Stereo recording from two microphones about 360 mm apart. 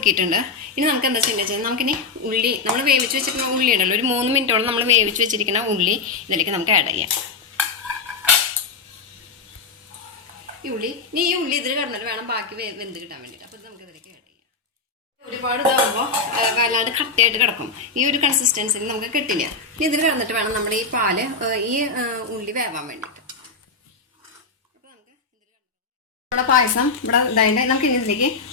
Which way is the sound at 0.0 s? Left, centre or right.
Right.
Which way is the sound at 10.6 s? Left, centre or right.
Right.